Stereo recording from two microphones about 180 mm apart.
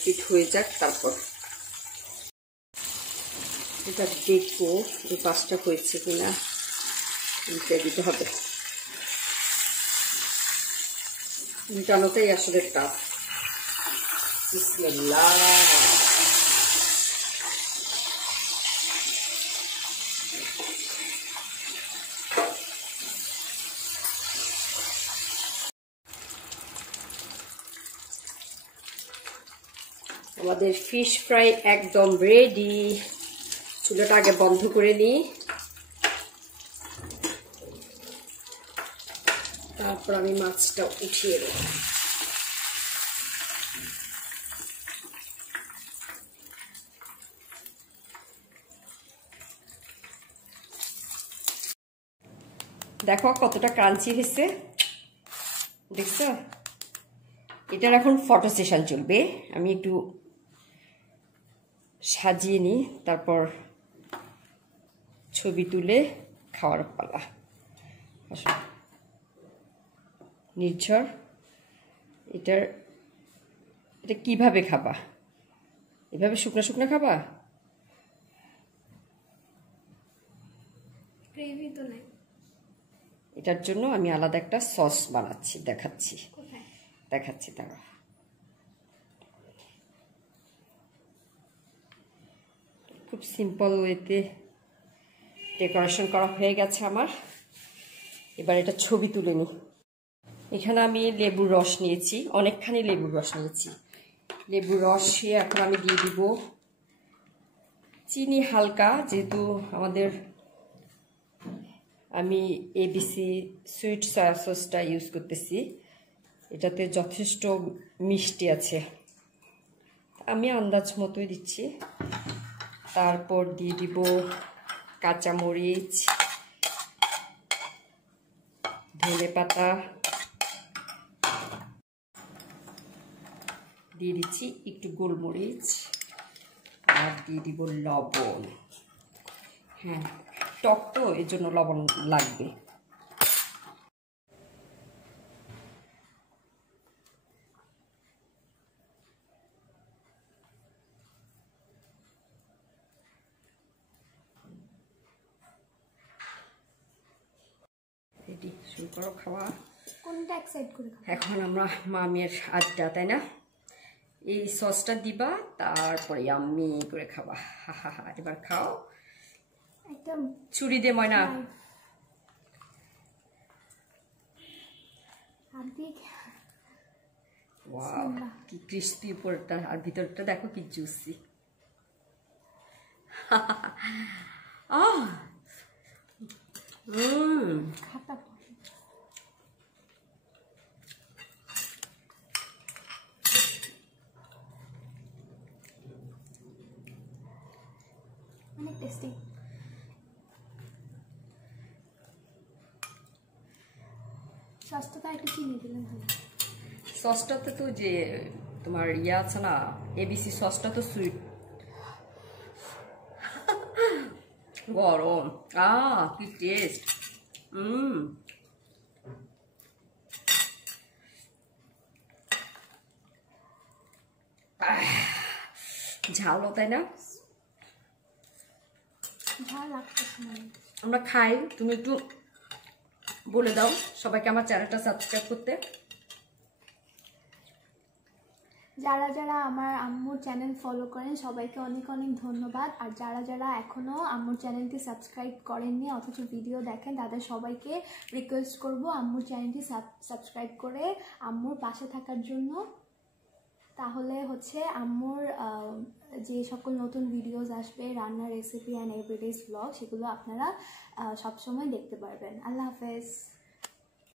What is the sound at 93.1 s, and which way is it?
A woman's voice, 45° right (ahead or behind).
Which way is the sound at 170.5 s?
65° right (ahead or behind).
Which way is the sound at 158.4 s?
80° right.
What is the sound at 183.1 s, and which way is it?
A woman's voice, 75° right (ahead or behind).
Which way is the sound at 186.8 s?
75° right (ahead or behind).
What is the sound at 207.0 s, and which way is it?
A woman's voice, 70° right (ahead or behind).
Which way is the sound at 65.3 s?
40° right (ahead or behind).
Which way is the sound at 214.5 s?
65° right (ahead or behind).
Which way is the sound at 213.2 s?
75° right (ahead or behind).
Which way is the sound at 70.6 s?
45° right (ahead or behind).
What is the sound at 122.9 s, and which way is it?
Speech, 50° right (ahead or behind).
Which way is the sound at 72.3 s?
45° right (ahead or behind).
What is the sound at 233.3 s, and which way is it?
Speech, 75° right (ahead or behind).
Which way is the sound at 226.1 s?
70° right (ahead or behind).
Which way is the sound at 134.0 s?
55° right (ahead or behind).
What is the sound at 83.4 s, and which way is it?
A woman's voice, 45° right (ahead or behind).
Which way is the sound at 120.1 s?
40° right (ahead or behind).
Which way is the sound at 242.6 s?
20° right (ahead or behind).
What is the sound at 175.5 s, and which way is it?
A child's voice, 20° right (ahead or behind).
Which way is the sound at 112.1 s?
35° right (ahead or behind).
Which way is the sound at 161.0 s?
75° right (ahead or behind).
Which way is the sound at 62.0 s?
40° right (ahead or behind).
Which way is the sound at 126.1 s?
10° right (ahead or behind).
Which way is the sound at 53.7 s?
45° right (ahead or behind).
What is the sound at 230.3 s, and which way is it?
Speech, 75° right (ahead or behind).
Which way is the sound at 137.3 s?
60° right (ahead or behind).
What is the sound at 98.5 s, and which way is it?
Speech, 30° right (ahead or behind).